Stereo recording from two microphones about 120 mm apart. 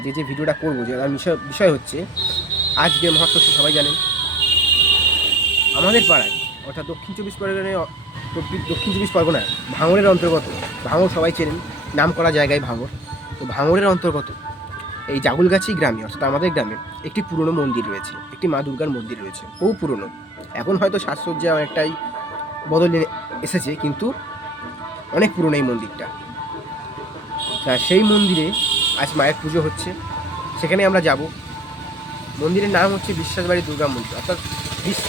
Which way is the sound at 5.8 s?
20° left (ahead or behind).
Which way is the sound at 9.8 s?
20° left (ahead or behind).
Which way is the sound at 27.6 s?
15° left (ahead or behind).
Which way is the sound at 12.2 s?
5° left (ahead or behind).